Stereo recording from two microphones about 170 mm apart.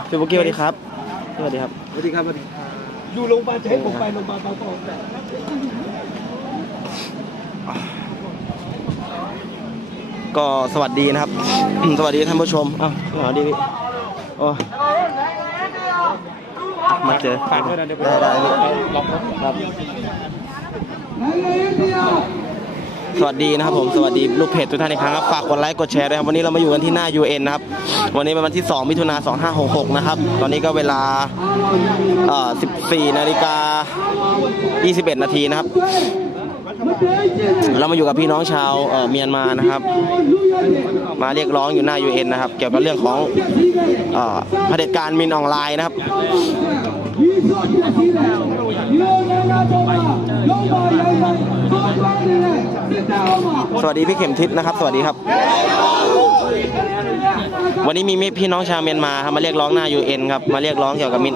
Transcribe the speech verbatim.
พี่บุกี้สวัสดีครับสวัสดีครับสวัสดีครับสวัสดีอยู่โรงพยาบาลจะให้ผมไปโรงพยาบาลบางประกอบแต่ก็สวัสดีนะครับสวัสดีท่านผู้ชมอ้าวสวัสดีพี่โอ้มาเจอได้ได้ครับสวัสดีนะครับผมสวัสดีลูกเพจทุกท่านอีกครั้งครับฝากกดไลค์กดแชร์ด้วยครับวันนี้เรามาอยู่กันที่หน้า ยู เอ็น นะครับวันนี้เป็นวันที่สองมิถุนายนสองพันห้าร้อยหกสิบหกนะครับตอนนี้ก็เวลาเอ่อสิบสี่นาฬิกายี่สิบเอ็ดนาทีนะครับเรามาอยู่กับพี่น้องชาวเอ่อเมียนมานะครับมาเรียกร้องอยู่หน้า ยู เอ็น นะครับเกี่ยวกับเรื่องของเอ่อเผด็จการมินออนไลน์นะครับสวัสดีพี่เข็มทิศนะครับสวัสดีครับวันนี้มีพี่น้องชาวเมียนมาครับมาเรียกร้องหน้า ยู เอ็น ครับมาเรียกร้องเกี่ยวกับมิน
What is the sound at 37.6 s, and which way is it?
Speech, 15° left (ahead or behind).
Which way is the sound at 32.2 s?
15° left (ahead or behind).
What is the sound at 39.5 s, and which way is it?
Speech, 10° left (ahead or behind).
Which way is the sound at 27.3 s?
Centre (ahead or behind).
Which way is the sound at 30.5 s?
Centre (ahead or behind).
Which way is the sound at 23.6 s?
25° left (ahead or behind).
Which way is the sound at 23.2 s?
5° left (ahead or behind).